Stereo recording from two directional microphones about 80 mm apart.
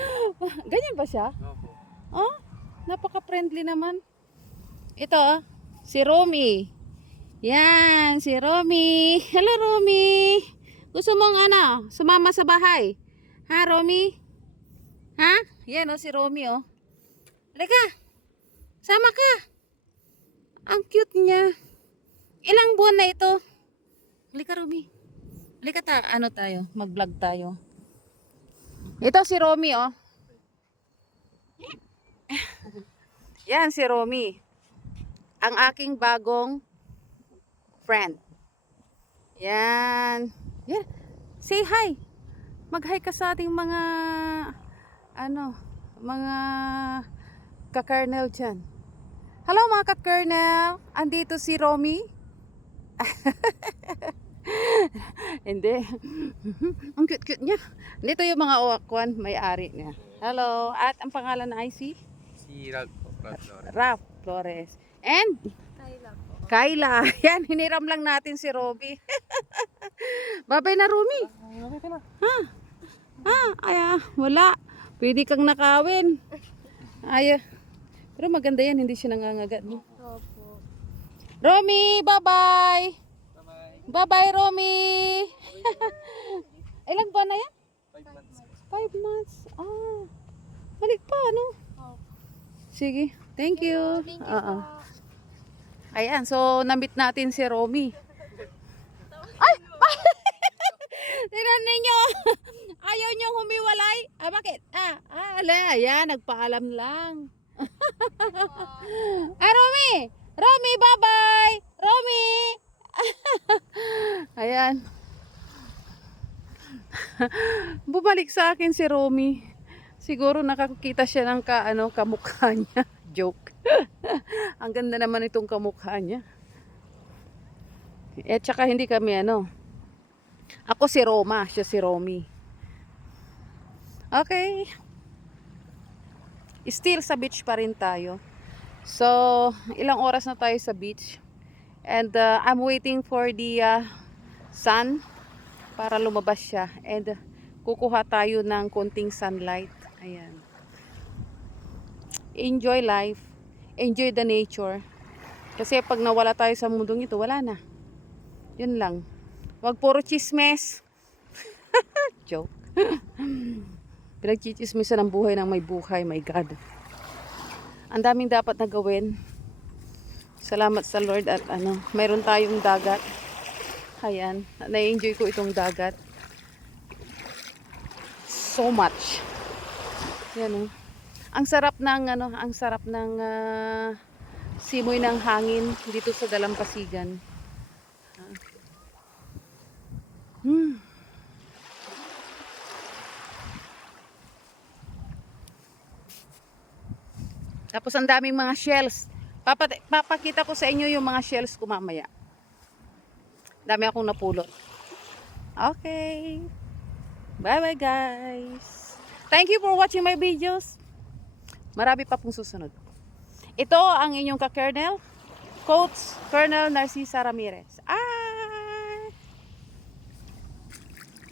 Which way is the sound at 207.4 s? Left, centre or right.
Right.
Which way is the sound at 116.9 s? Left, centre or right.
Right.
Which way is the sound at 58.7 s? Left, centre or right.
Right.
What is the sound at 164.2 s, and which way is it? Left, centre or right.
Speech, right.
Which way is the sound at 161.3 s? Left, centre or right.
Right.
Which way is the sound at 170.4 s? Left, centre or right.
Right.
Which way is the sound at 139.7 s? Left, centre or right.
Right.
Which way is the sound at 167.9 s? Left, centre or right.
Right.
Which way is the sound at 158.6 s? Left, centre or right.
Right.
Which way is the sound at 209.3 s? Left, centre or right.
Right.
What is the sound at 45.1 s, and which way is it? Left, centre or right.
Speech, right.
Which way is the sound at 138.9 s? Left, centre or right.
Right.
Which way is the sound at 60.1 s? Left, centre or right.
Right.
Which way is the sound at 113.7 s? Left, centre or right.
Right.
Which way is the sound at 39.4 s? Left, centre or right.
Right.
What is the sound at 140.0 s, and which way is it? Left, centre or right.
Speech, centre.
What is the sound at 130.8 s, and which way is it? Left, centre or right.
Speech, right.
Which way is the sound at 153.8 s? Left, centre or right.
Right.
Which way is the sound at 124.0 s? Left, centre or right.
Right.